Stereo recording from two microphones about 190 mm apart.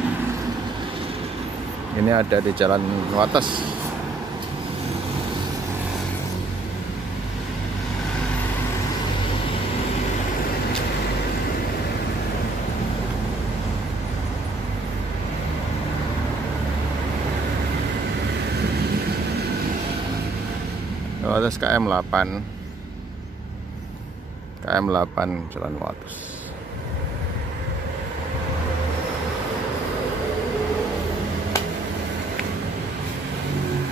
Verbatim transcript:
Ini ada di Jalan Wates. Wates K M delapan. K M delapan Jalan Wates.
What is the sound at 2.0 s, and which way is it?
Speech, 25° right (ahead or behind).